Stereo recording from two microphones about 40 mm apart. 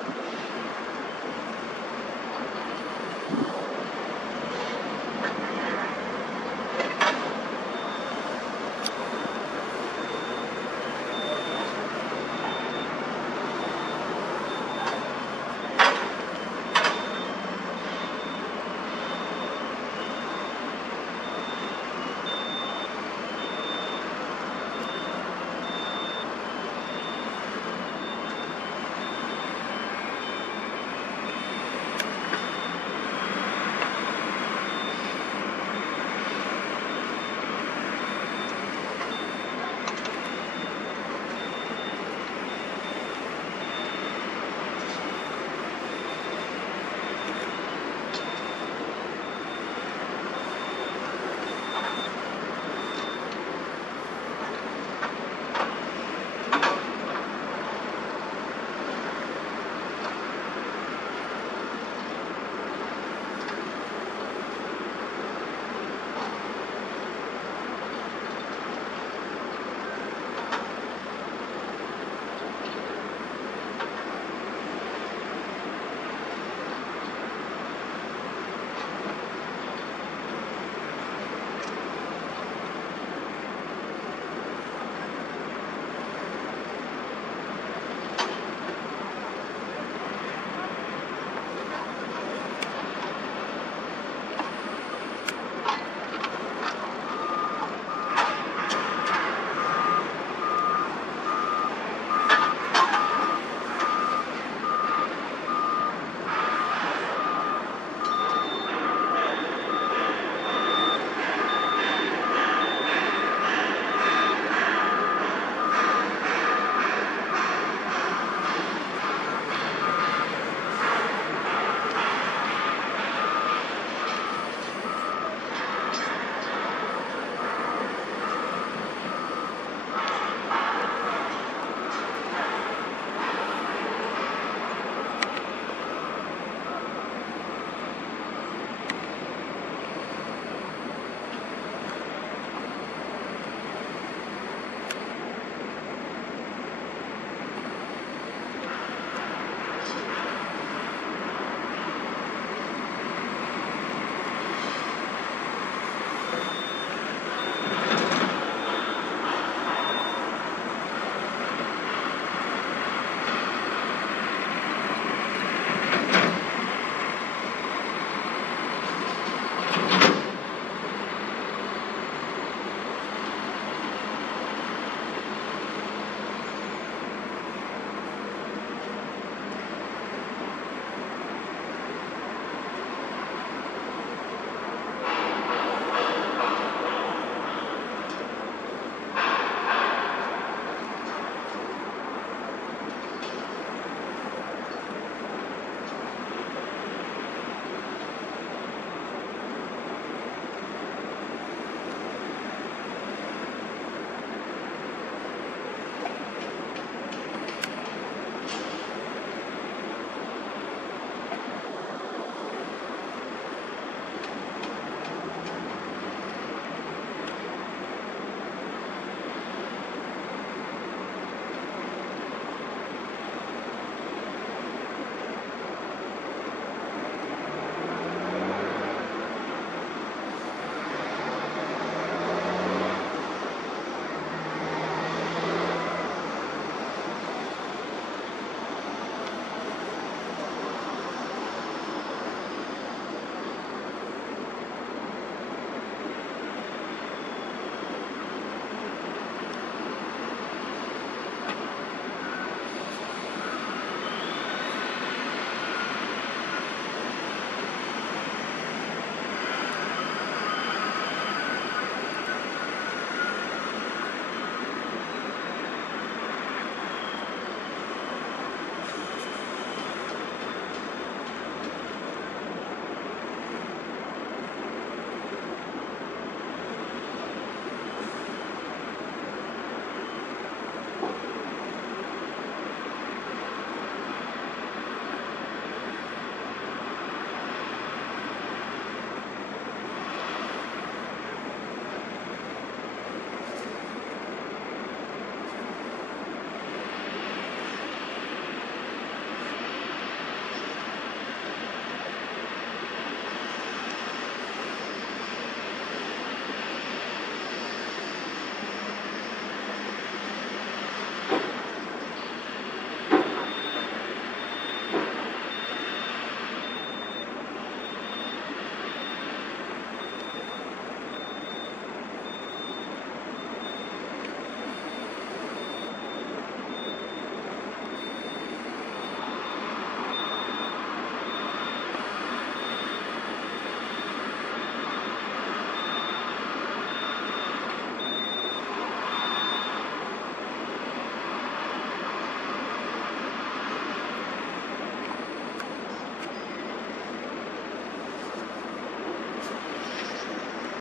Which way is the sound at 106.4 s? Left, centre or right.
Centre.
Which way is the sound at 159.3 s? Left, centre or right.
Left.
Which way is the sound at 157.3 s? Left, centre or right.
Left.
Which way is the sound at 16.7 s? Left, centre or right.
Centre.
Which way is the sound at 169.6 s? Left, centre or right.
Left.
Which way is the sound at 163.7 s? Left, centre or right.
Left.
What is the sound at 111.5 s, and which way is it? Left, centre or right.
Reversing beeps, centre.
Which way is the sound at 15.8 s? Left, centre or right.
Centre.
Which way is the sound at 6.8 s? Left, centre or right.
Centre.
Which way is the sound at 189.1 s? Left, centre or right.
Left.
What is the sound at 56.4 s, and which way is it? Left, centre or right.
Train, centre.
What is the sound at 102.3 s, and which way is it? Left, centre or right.
Vehicle, centre.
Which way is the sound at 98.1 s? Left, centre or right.
Centre.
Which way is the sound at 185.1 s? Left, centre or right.
Left.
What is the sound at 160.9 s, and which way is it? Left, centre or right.
Vehicle, left.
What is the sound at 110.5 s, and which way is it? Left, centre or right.
Vehicle, centre.